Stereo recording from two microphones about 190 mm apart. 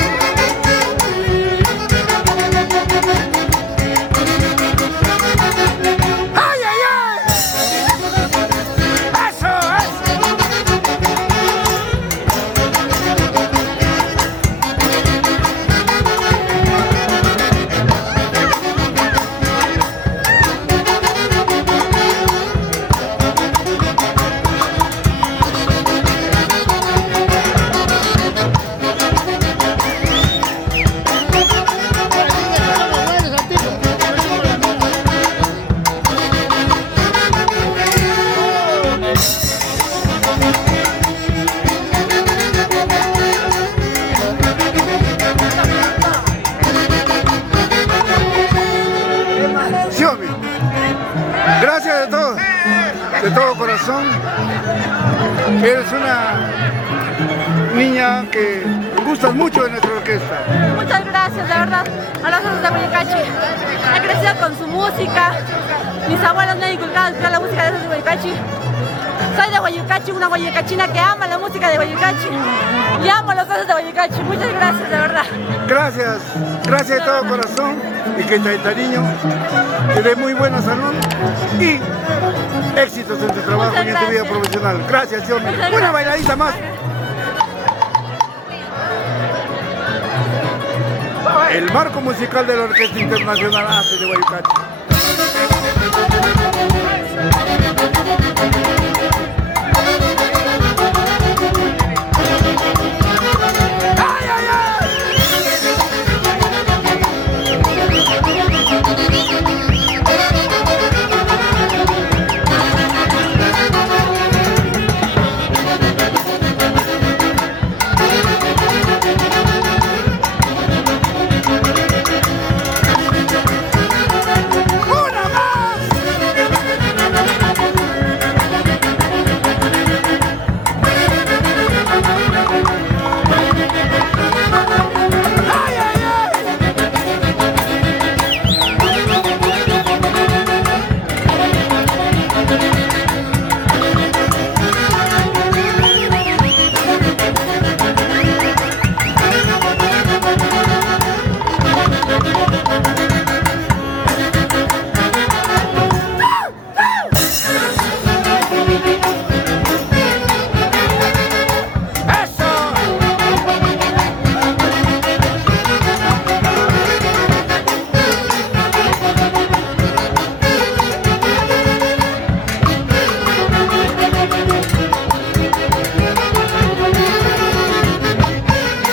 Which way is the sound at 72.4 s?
40° right (ahead or behind).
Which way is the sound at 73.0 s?
Centre (ahead or behind).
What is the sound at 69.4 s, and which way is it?
Speech, centre (ahead or behind).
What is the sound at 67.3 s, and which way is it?
Chatter, centre (ahead or behind).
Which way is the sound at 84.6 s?
15° right (ahead or behind).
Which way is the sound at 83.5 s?
15° right (ahead or behind).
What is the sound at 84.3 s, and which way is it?
Speech, centre (ahead or behind).